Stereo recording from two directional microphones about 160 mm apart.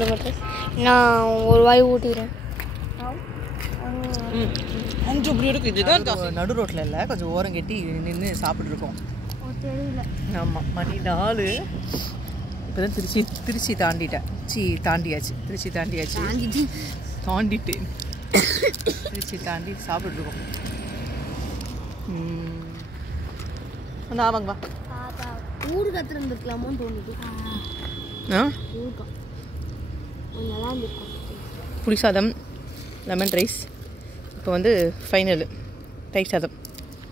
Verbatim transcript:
நான் ஒரு வாய் ஊட்டிறேன். அஞ்சு இப்படி இருக்கு. இதுதான் நடு ரோட்டில் இல்லை, கொஞ்சம் ஓரம் கட்டி நின்று சாப்பிட்ருக்கோம். தெரியல. ஆமாம், மணி நாலு. இப்போ தான் திருச்சி திருச்சி தாண்டிட்டேன். சி தாண்டியாச்சு திருச்சி தாண்டியாச்சு தாண்டிட்டு திருச்சி தாண்டி சாப்பிட்ருக்கோம். அந்த ஆமாங்கப்பா ஊர் கத்துருந்துருக்கலாமோன்னு தோணுது. ஆ நல்லா இருந்திருக்கும். புளி சாதம், லெமன் ரைஸ், இப்போ வந்து ஃபைனலு தயிர் சாதம்.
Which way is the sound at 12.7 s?
30° left (ahead or behind).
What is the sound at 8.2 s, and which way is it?
Speech, 60° right (ahead or behind).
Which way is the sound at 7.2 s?
25° right (ahead or behind).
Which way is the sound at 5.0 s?
15° right (ahead or behind).